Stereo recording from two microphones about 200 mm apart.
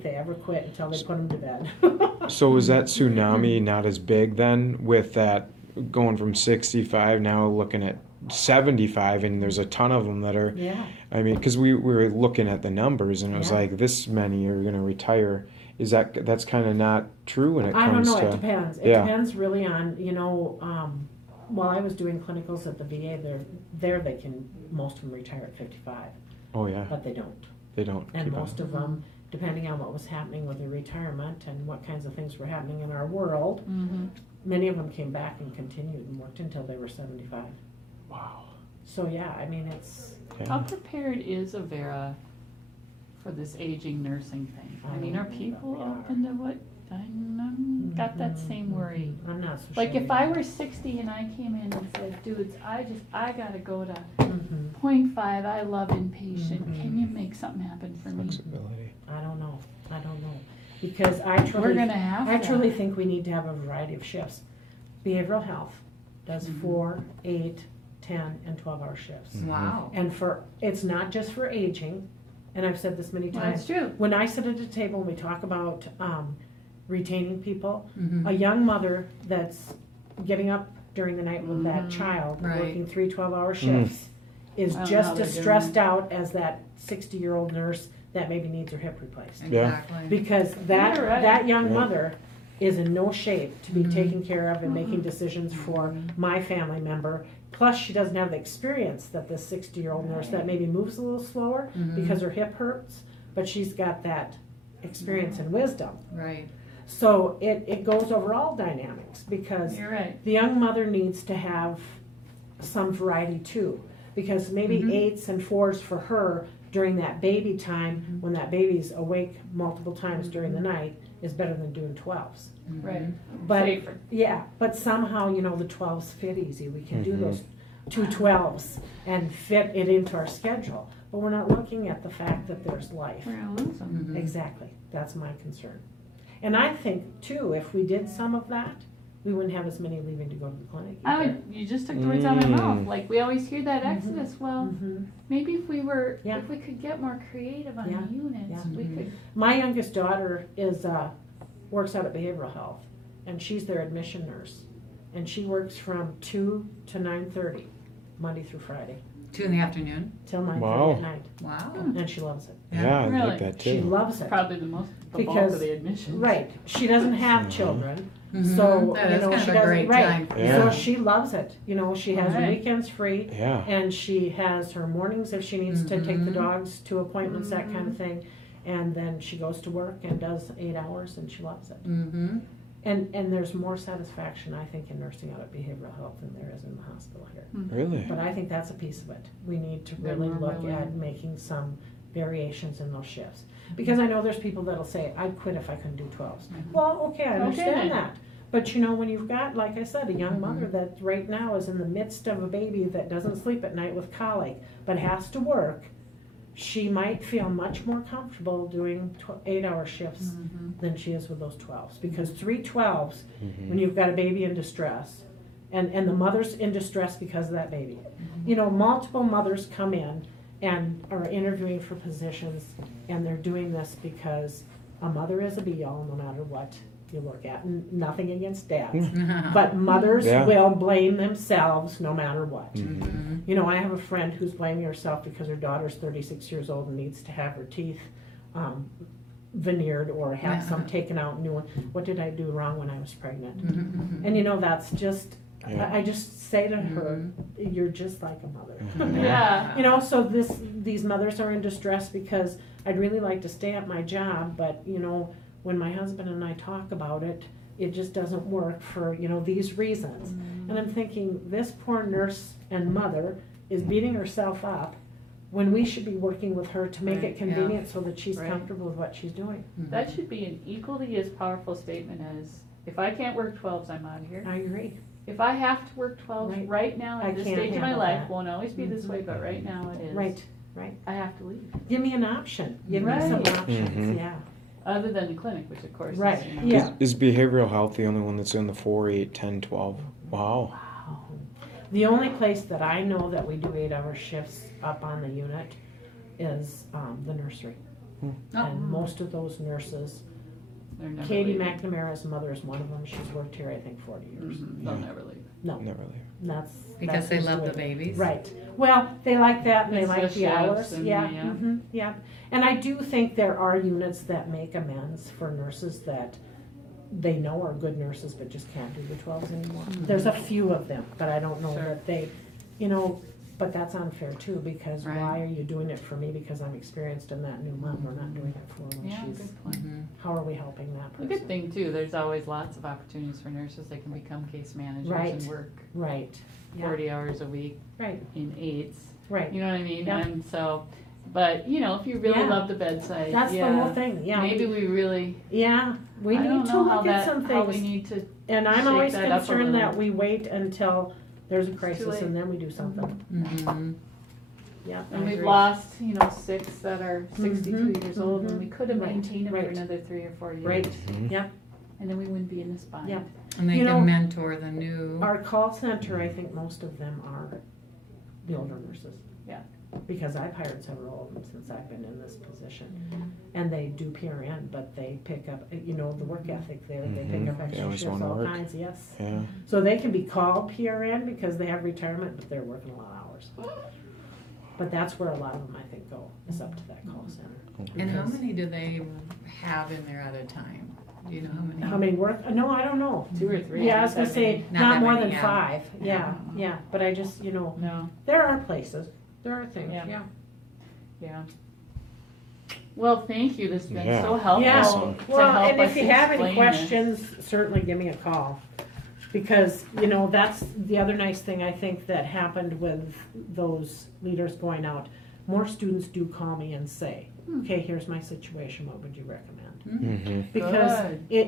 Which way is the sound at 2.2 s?
30° right (ahead or behind).